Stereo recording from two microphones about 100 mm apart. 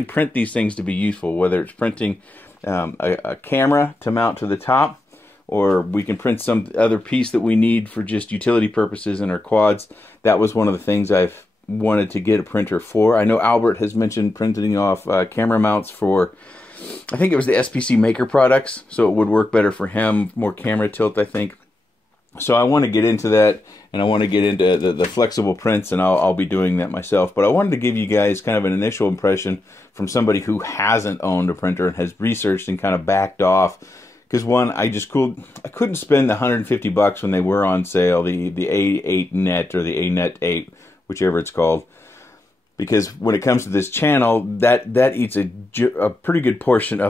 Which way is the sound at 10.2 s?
25° left (ahead or behind).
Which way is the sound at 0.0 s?
20° left (ahead or behind).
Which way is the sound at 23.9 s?
55° left (ahead or behind).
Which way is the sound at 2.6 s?
25° left (ahead or behind).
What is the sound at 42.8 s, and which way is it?
Speech, 35° left (ahead or behind).